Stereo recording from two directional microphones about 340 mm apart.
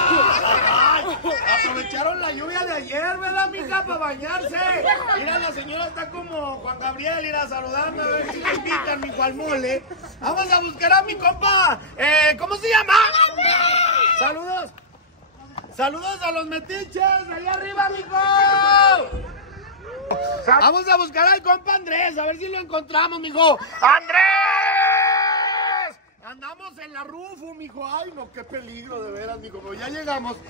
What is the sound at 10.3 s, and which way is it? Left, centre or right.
A man's voice, left.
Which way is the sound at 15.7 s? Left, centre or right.
Centre.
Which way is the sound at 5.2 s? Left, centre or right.
Centre.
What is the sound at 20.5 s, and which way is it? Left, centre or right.
A man's voice, left.